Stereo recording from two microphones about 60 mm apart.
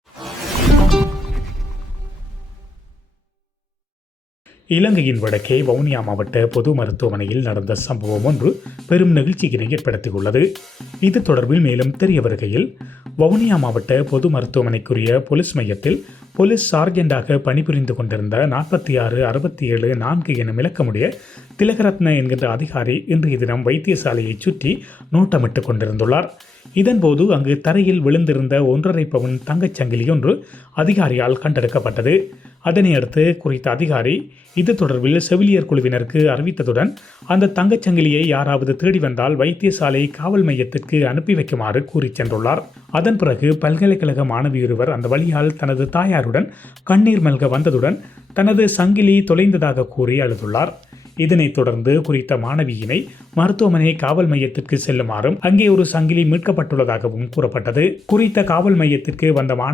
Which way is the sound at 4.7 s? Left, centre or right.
Left.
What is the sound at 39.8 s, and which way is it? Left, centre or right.
Speech, left.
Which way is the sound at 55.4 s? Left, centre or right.
Left.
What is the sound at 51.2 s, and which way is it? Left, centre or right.
Speech, left.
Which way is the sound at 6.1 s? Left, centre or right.
Left.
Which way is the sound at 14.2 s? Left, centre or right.
Left.